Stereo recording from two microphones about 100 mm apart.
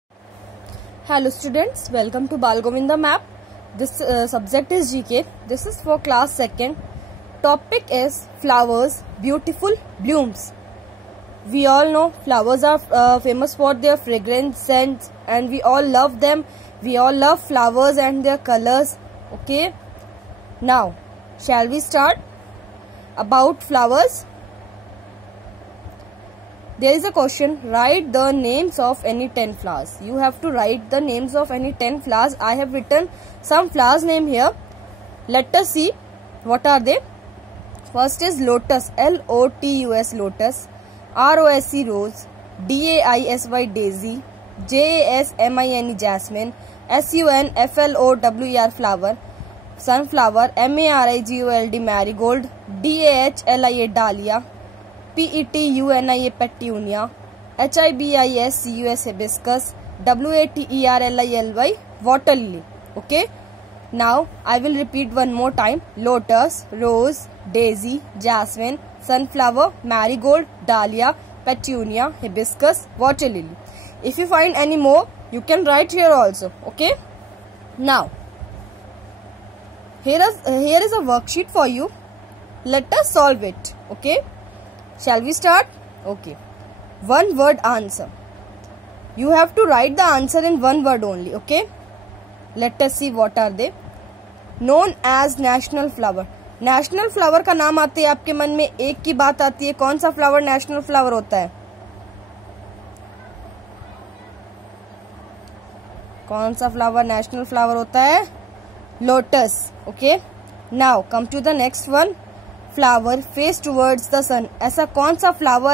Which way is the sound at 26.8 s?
35° right (ahead or behind).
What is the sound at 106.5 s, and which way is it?
A woman's voice, 35° right (ahead or behind).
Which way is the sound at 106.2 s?
20° right (ahead or behind).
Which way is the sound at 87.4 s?
35° right (ahead or behind).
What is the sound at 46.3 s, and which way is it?
Speech, 35° right (ahead or behind).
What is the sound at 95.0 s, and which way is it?
A woman's voice, 35° right (ahead or behind).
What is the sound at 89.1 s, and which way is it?
A woman's voice, 30° right (ahead or behind).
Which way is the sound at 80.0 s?
35° right (ahead or behind).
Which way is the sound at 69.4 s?
30° right (ahead or behind).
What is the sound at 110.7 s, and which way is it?
A woman's voice, 35° right (ahead or behind).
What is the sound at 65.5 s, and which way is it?
Speech, 35° right (ahead or behind).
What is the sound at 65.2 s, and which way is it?
Speech, 15° right (ahead or behind).